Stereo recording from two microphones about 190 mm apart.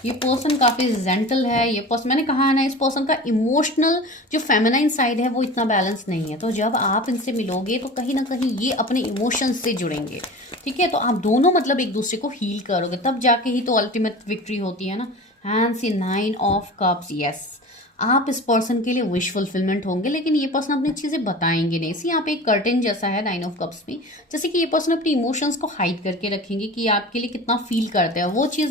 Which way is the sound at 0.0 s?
30° left (ahead or behind).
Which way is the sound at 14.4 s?
35° left (ahead or behind).